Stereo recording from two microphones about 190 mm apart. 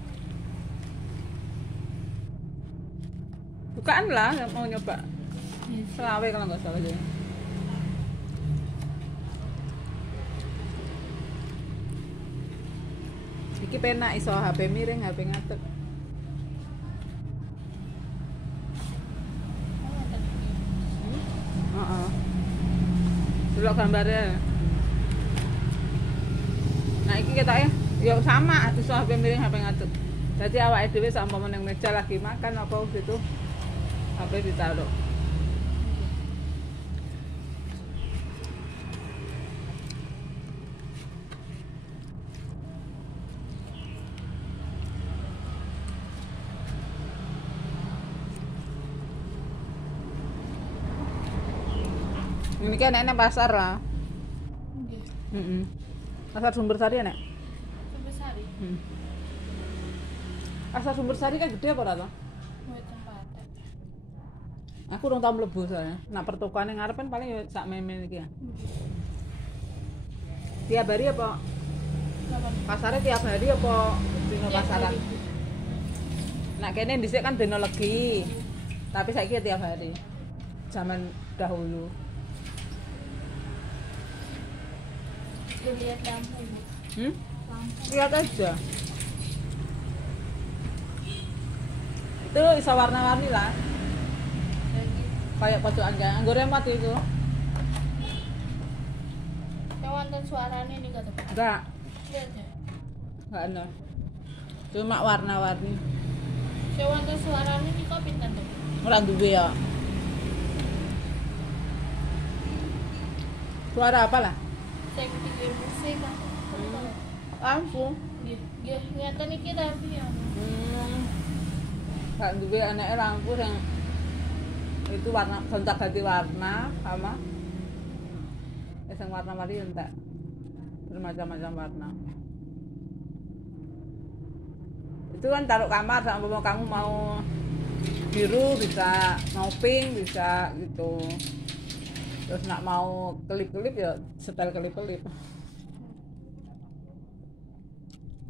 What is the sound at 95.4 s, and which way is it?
Speech, 20° left (ahead or behind).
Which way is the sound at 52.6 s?
15° left (ahead or behind).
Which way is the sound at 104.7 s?
25° left (ahead or behind).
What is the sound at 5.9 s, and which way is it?
A woman's voice, 5° left (ahead or behind).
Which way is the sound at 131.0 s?
10° left (ahead or behind).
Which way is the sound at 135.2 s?
10° left (ahead or behind).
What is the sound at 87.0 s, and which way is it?
A woman's voice, 5° left (ahead or behind).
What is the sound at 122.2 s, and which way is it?
Speech, 25° left (ahead or behind).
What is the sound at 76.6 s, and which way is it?
Speech, centre (ahead or behind).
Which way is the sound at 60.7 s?
10° left (ahead or behind).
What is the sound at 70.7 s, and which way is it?
Speech, 15° left (ahead or behind).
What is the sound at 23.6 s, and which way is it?
Speech, 5° left (ahead or behind).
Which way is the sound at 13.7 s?
15° left (ahead or behind).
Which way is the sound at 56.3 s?
15° left (ahead or behind).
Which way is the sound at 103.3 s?
25° left (ahead or behind).